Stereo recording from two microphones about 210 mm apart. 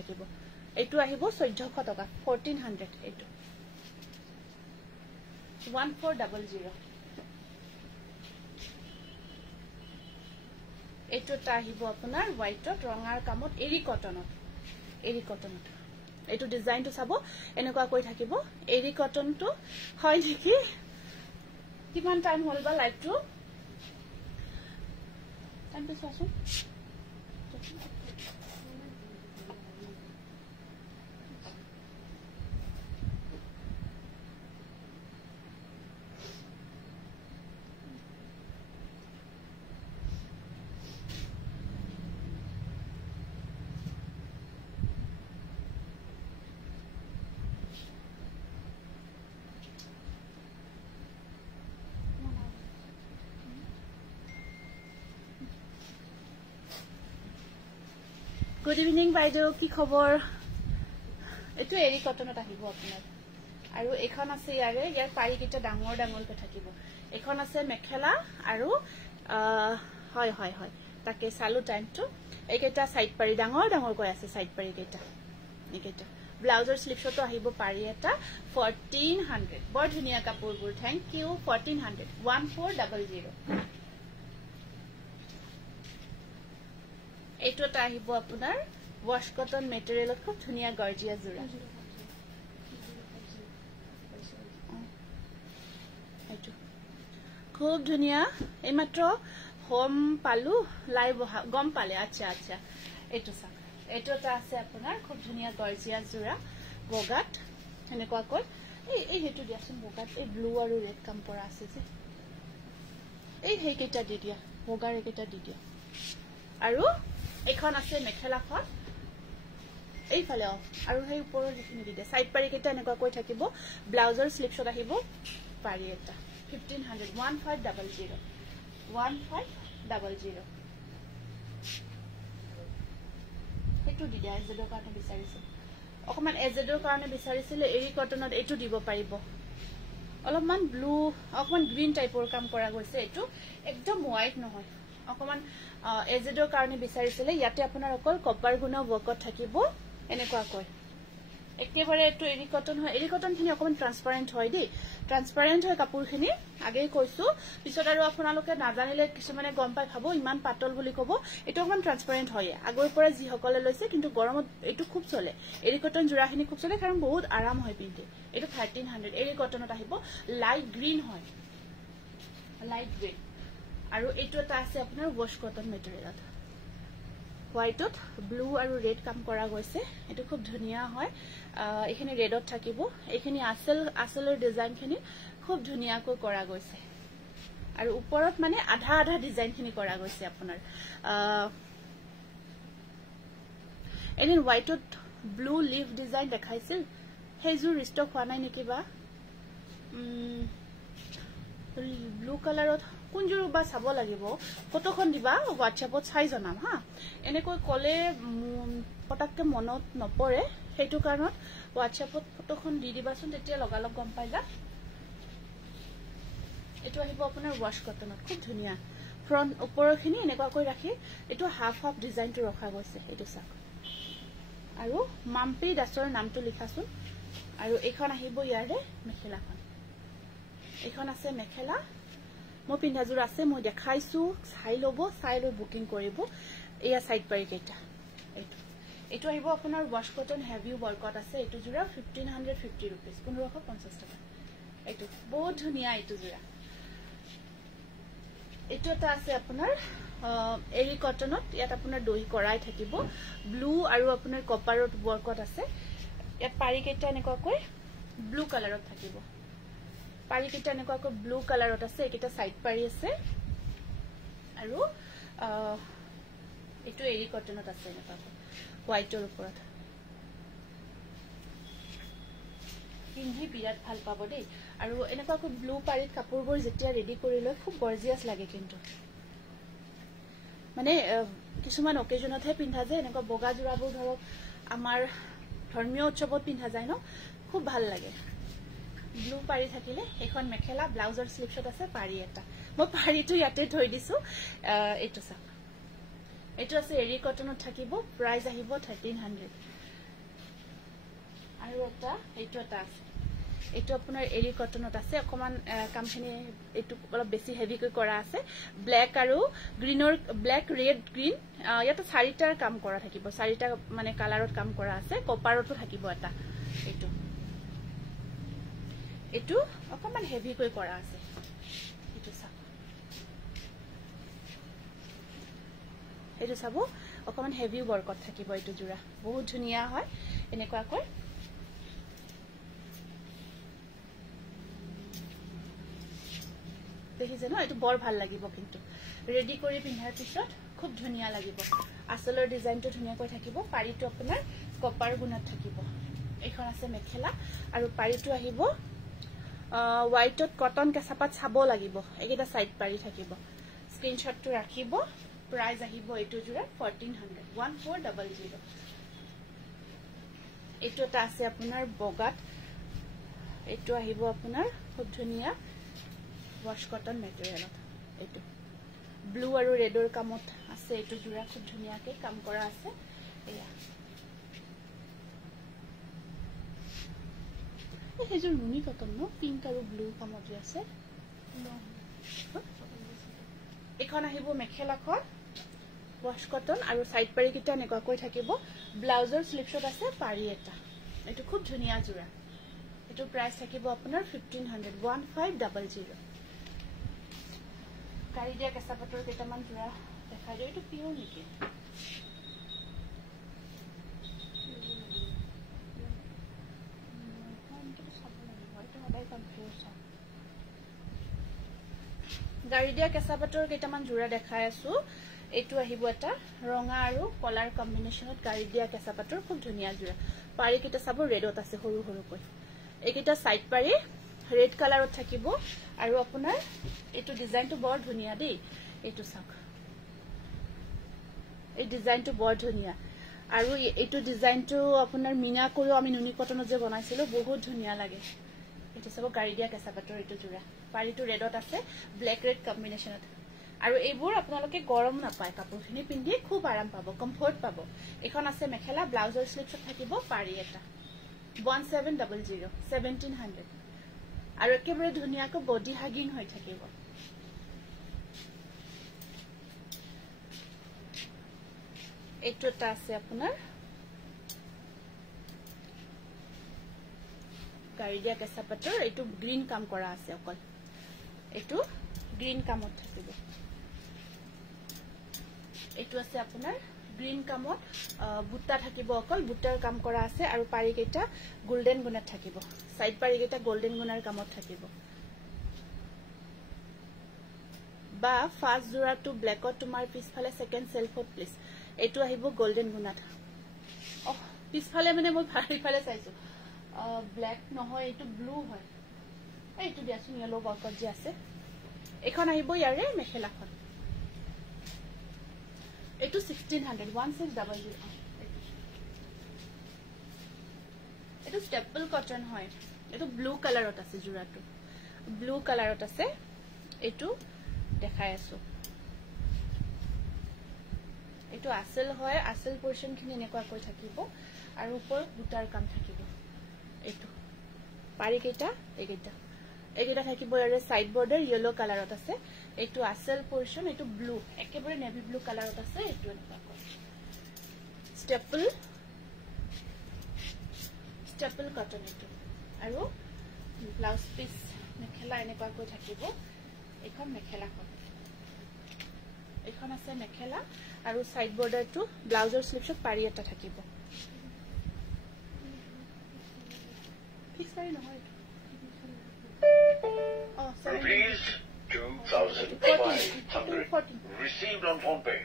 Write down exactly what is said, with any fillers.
থাকিব এটো আহিব চৈধ্যশ টকা fourteen hundred এটো one four zero zero এটো টা আহিব আপোনাৰ হোয়াইটত ৰঙাৰ কামত এৰি কটনত এৰি কটনত এটো ডিজাইন তো চাবো এনেকুৱা কৈ থাকিব এৰি কটন তো হয় নেকি কিমান টাইম হল বা লাইভ টু টাইম তো চাচোন Good evening, বাইদেউ কি খবৰ এটো এৰি কটনত আহিব আপোনাৰ আৰু এখন আছে ইয়াৰে ইয়াৰ পাৰি কিটা ডাঙৰ ডাঙৰ কে থাকিব এখন আছে মেখেলা আৰু হয় হয় হয় তাকে চালু টাইম তো এইকেটা সাইড পাৰি ডাঙৰ ডাঙৰ কৈ আছে সাইড পাৰি কেটা নিকেটা ব্লাউজৰ স্লিপছত আহিব পাৰি এটা fourteen hundred বৰ ধুনিয়া কাপোৰবোৰ thank you fourteen hundred one four zero zero এটো টা আহিব আপোনাৰ ওয়াশ কটন মেটেৰিয়েলত খুব ধুনিয়া গর্জিয়াস জোৰা এটো খুব ধুনিয়া এইমাত্ৰ হোম পালু লাইভ গম পালে আচ্ছা আচ্ছা এটো সা এটো টা আছে আপোনাৰ খুব ধুনিয়া গর্জিয়াস জোৰা বগাত এনেকুৱা কই এই এই হেতু দিয়াচোন বগাত এই ব্লু আৰু ৰেড কাম পৰা আছে যে এই হেকেটা দি দিয়া বগাৰ একেটা দি দিয়া আৰু এখন আছে মেখেলাখন এই ফালে আৰু সেই ওপৰৰ যিখিনি দিলে সাইড পাৰি কেটা এনেকুৱা কৈ থাকিব ব্লাউজৰ স্লিপছত আহিব পাৰি এটা fifteen hundred one five zero zero one five zero zero এটো দি দিয়া এজেডৰ কাৰণে বিচাৰিছে অকমান এজেডৰ কাৰণে বিচাৰিছিলে এৰি কটনত এটো দিব পাৰিব অলপমান ব্লু অকমান গ্ৰীন টাইপৰ কাম কৰা গৈছে এটো একদম হোৱাইট নহয় অকমান এজেডৰ কাৰণে বিচাৰিছিলে ইয়াতে আপোনাৰ অকল কপাৰ গুণা ওয়াৰ্কত থাকিব এনেকুৱা কয় একেবাৰে এটো এৰি কটন হয় এৰি কটন খিনি অকমান ট্ৰান্সপাৰেন্ট হয় দেই ট্ৰান্সপাৰেন্ট হয় কাপোৰখিনি আগে কৈছো পিছত আৰু আপোনালোকে নাজানিলে কিছুমানে গম পাই ভাবো ইমান পাতল বুলি কব এটো অকমান ট্ৰান্সপাৰেন্ট হয় আগৰ পৰা যি সকলে লৈছে কিন্তু গৰমত এটো খুব চলে এৰি কটন জোৰাখিনি খুব চলে কাৰণ বহুত আৰাম হয় পিন্ধে এটো থাৰ্টিন হাণ্ড্ৰেড এৰি কটনত আহিব লাইট গ্ৰীন হয় লাইট গ্ৰীন আৰু এটো এটা আছে আপোনাৰ ওয়াশ কটন মেটেৰিয়েলত হোয়াইটত ব্লু আৰু ৰেড কাম কৰা গৈছে এটো খুব ধুনিয়া হয় এখানে ৰেডত থাকিব এখানে আসল আসলৰ ডিজাইনখিনি খুব ধুনিয়াকৈ কৰা গৈছে আৰু ওপৰত মানে আধা আধা ডিজাইনখিনি কৰা গৈছে আপোনাৰ এদিন হোয়াইটত ব্লু লিফ ডিজাইন দেখাইছিল হেজু ৰিষ্টক হোৱা নাই নেকিবা ব্লু কালাৰত কোনজুৰ বা চাব লাগিব ফটোখন দিবা WhatsAppত চাই জনাম হা এনেকৈ কলে পটাককে মনত নপৰে হেতু কাৰণত WhatsAppত ফটোখন দি দিবাচোন তেতিয়া লগা লগ গম পাইলা এটো আহিব আপোনাৰ ওয়াশ কটনত খুব ধুনিয়া ফ্ৰন্ট ওপৰখিনি এনেকুৱা কৈ ৰাখি এটো হাফ হাফ ডিজাইনটো ৰখা গৈছে এটো চাক আৰু মাম্পি দাসৰ নামটো লিখাছোন আৰু এখন আহিব ইয়াৰে মেখেলাখন এখন আছে মেখেলা মই পিন্ধাজুৰ আছে মই দেখাইছো চাই লব চাই লৈ বুকিং কৰিব এয়া সাইড পাৰি কেটা এটো এটো আহিব আপোনাৰ ওয়াশ কটন হেভি ওয়াৰ্কত আছে এটো জুৰা ফিফটিন ফিফটি रुपीस পোন্ধৰশ পঞ্চাশ টকা এটো বহুত ধুনিয়া এটো জুৰা এটো এটা আছে আপোনাৰ এৰি কটনত ইয়াত আপোনাৰ দহি কৰাই থাকিব ব্লু আৰু আপোনাৰ কপাৰত ওয়াৰ্কত আছে ইয়াত পাৰি কেটা এনেকুৱা কৈ ব্লু কালাৰত থাকিব পাৰি কেটা এনেকুৱা কৈ ব্লু কালাৰত আছে একেটা সাইড পাৰি আছে আৰু এটো এৰি কটনত আছে এনেকুৱা হোয়াইটৰ ওপৰত পিন্ধি বিৰাট ভাল পাব দেই আৰু এনেকুৱা কৈ ব্লু পাৰিত কাপোৰবোৰ যেতিয়া ৰেডি কৰি লৈ খুব গৰ্জিয়াস লাগে কিন্তু মানে কিছুমান অকেজনতহে পিন্ধা যায় এনেকুৱা বগা জোৰাবোৰ ধৰক আমাৰ ধৰ্মীয় উৎসৱত পিন্ধা যায় ন খুব ভাল লাগে ব্লু পাৰি থাকিলে এখন মেখেলা ব্লাউজৰ স্লিভছত আছে পাৰি এটা মই পাৰিটো ইয়াতে থৈ দিছো এটো চাক এটো আছে এৰি কটনত থাকিব প্ৰাইস আহিব থাৰ্টিন হাণ্ড্ৰেড আৰু এটা এইটো এটা আছে এইটো আপোনাৰ এৰি কটনত আছে অকমান কামখিনি এইটো অলপ বেছি হেভি কৈ কৰা আছে ব্ল্যাক আৰু গ্ৰীনৰ ব্ল্যাক ৰেড গ্ৰীন ইয়াতে চাৰিটাৰ কাম কৰা থাকিব চাৰিটা মানে কালাৰত কাম কৰা আছে কপাৰতো থাকিব এটা এইটো এইটো অকমান হেভি কৈ কৰা আছে এইটো চাব এইটো চাব অকমান হেভি বৰ্কত থাকিব এইটো জোৰা বহুত ধুনিয়া হয় এনেকুৱা কৈ দেখিছে ন এটো বৰ ভাল লাগিব কিন্তু ৰেডি কৰি পিন্ধাৰ পিছত খুব ধুনিয়া লাগিব আসলৰ ডিজাইনটো ধুনিয়া কৈ থাকিব পাৰিটো আপোনাৰ কপাৰ গুণত থাকিব এইখন আছে মেখেলা আৰু পাৰিটো আহিব হোৱাইটত কটন কেঁচাপাত চাব লাগিব এইটা সাইড পাৰি থাকিব স্ক্ৰিনশ্বটটো ৰাখিব প্ৰাইস আহিব এইটো জোৰা fourteen hundred one four zero zero এইটো এটা আছে আপোনাৰ বগাত এইটো আহিব আপোনাৰ খুব ধুনিয়া wash cotton material এইটো ব্লু আৰু ৰেডৰ কামত আছে এইটো জোৰা খুব ধুনিয়াকে কাম কৰা আছে এয়া এই যে নুনি কটন ন পিংক আৰু ব্লু কামত আছে এখন আহিব মেখেলাখন wash cotton আৰু সাইড পাৰি কিটা নেকুৱা কৈ থাকিব ব্লাউজৰ স্লিপশট আছে পাৰি এটা এটো খুব ধুনিয়া জোৰা এটো প্ৰাইস থাকিব আপোনাৰ fifteen hundred one five zero zero কাৰি দিয়া কেঁচাপাতৰ কেটামান জোৰা দেখা যায় এটো পিওর নেকি গাড়ি দিয়া কেঁচাপাতৰ কেটামান জোৰা দেখাই আছো এইটো আহিব এটা ৰঙা আৰু কলাৰ কম্বিনেশনত গাড়ি দিয়া কেঁচাপাতৰ খুব ধুনিয়া জোৰা পাৰি কিটা চাব ৰেডত আছে সৰু সৰু কৈ এইকিটা সাইড পাৰি ৰেড কালাৰত থাকিব আৰু আপোনাৰ এইটো ডিজাইনটো বৰ ধুনিয়া দেই এইটো চাওক এই ডিজাইনটো বৰ ধুনিয়া আৰু এইটো ডিজাইনটো আপোনাৰ মিনা কৰিও আমি নুনি কটনত যে বনাইছিলো বহুত ধুনিয়া লাগে এইটো সব গাড়ি দিয়া কেঁচাপাতৰ এইটো জোৰা পাৰিটো ৰেডত আছে ব্ল্যাক ৰেড কম্বিনেশনত আৰু এইবোৰ আপোনালোকে গৰম নাপায় কাপোৰখিনি পিন্ধি খুব আৰাম পাব কমফৰ্ট পাব এখন আছে মেখেলা ব্লাউজৰ স্লিপছত থাকিব পাৰি এটা one seven zero zero seventeen hundred আৰু একেবাৰে ধুনিয়াকৈ বডি হাগিং হৈ থাকিব এইটো এটা আছে আপোনাৰ গাড়ি দিয়া কেঁচাপাতৰ এইটো গ্ৰীন কাম কৰা আছে অকল এইটো গ্ৰীন কামত থাকিব এইটো আছে আপোনাৰ গ্ৰীন কামত বুটা থাকিব অকল বুটাৰ কাম কৰা আছে আৰু পাৰি কেটা গোল্ডেন গুণত থাকিব সাইড পাৰি কেটা গোল্ডেন গুণৰ কামত থাকিব বা ফাৰ্স্ট জোৰাটো ব্ল্যাকত তোমাৰ পিছফালে সেকেন্ড সেলফত প্লিজ এইটো আহিব গোল্ডেন গুণত অ পিছফালে মানে মই ফাৰিফালে চাইছো ব্ল্যাক নহয় এইটো ব্লু হয় এইটো দিয়াছো ইয়েলো বকত যে আছে এখন আহিব ইয়াৰে মেখেলাখন এইটো sixteen hundred one six zero zero এইটো স্টেপল কটন হয় এইটো ব্লু কালাৰত আছে জোৰাটো ব্লু কালাৰত আছে এইটো দেখাই আছো এইটো আসল হয় আসল পোৰশন খিনি নেকুৱা কৈ থাকিব আৰু ওপৰ বুটাৰ কাম থাকিব এইটো পাৰি কেটা এইকেটা এইকেটা থাকিব ইয়াৰে সাইড বৰ্ডাৰ ইয়েলো কালাৰত আছে এইটো আসল পোৰশন এইটো ব্লু একেবাৰে নেভি ব্লু কালাৰত আছে এইটো স্টেপল স্টেপল কটন এইটো আৰু ব্লাউজ পিস মেখেলা এনেকুৱা কৈ থাকিব এখন মেখেলাখন এখন আছে মেখেলা আৰু সাইড বৰ্ডাৰটো ব্লাউজৰ স্লিপছত পাৰি এটা থাকিব ফিক্স পাৰি নহয় oh rupees two thousand five hundred received on phone pay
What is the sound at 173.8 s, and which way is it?
A woman's voice, 10° right (ahead or behind).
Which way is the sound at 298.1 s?
15° right (ahead or behind).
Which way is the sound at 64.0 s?
10° right (ahead or behind).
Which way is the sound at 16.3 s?
10° right (ahead or behind).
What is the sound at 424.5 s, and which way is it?
A woman's voice, 10° right (ahead or behind).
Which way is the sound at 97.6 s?
10° right (ahead or behind).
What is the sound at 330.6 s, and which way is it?
A woman's voice, 10° right (ahead or behind).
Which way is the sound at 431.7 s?
15° right (ahead or behind).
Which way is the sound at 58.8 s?
10° right (ahead or behind).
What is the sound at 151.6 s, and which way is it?
A woman's voice, 10° right (ahead or behind).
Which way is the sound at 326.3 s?
10° right (ahead or behind).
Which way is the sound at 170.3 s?
10° right (ahead or behind).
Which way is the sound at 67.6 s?
10° right (ahead or behind).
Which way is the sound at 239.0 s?
5° right (ahead or behind).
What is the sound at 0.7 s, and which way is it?
A woman's voice, 10° right (ahead or behind).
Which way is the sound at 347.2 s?
15° right (ahead or behind).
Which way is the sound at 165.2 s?
10° right (ahead or behind).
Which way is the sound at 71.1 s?
10° right (ahead or behind).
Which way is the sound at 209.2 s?
10° right (ahead or behind).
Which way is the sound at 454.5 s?
15° right (ahead or behind).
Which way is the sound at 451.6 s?
10° right (ahead or behind).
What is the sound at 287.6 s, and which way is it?
A woman's voice, 15° right (ahead or behind).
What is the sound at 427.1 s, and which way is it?
A woman's voice, 10° right (ahead or behind).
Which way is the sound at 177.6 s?
15° right (ahead or behind).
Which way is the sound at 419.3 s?
10° right (ahead or behind).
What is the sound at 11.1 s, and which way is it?
A woman's voice, 10° right (ahead or behind).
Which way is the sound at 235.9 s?
15° right (ahead or behind).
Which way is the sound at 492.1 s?
10° right (ahead or behind).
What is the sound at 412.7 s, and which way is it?
A woman's voice, 5° right (ahead or behind).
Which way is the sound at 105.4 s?
10° right (ahead or behind).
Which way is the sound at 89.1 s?
10° right (ahead or behind).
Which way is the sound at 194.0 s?
10° right (ahead or behind).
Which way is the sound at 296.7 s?
10° right (ahead or behind).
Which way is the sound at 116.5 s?
15° right (ahead or behind).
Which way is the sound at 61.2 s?
10° right (ahead or behind).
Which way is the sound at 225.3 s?
15° right (ahead or behind).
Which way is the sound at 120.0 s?
15° right (ahead or behind).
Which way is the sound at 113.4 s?
15° right (ahead or behind).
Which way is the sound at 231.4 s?
15° right (ahead or behind).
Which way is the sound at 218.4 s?
15° right (ahead or behind).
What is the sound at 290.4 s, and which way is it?
A woman's voice, 10° right (ahead or behind).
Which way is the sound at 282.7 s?
10° right (ahead or behind).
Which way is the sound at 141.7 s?
5° right (ahead or behind).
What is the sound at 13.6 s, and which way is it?
A woman's voice, 10° right (ahead or behind).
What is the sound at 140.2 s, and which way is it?
A woman's voice, 10° right (ahead or behind).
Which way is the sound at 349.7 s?
10° right (ahead or behind).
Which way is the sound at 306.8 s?
5° right (ahead or behind).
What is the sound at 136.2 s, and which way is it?
A woman's voice, 10° right (ahead or behind).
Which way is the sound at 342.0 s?
10° right (ahead or behind).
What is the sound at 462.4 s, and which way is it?
A woman's voice, 10° right (ahead or behind).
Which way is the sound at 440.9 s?
15° right (ahead or behind).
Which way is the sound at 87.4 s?
10° right (ahead or behind).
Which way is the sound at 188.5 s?
10° right (ahead or behind).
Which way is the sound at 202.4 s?
10° right (ahead or behind).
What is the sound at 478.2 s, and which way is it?
A woman's voice, 10° right (ahead or behind).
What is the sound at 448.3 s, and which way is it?
A woman's voice, 10° right (ahead or behind).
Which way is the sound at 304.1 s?
10° right (ahead or behind).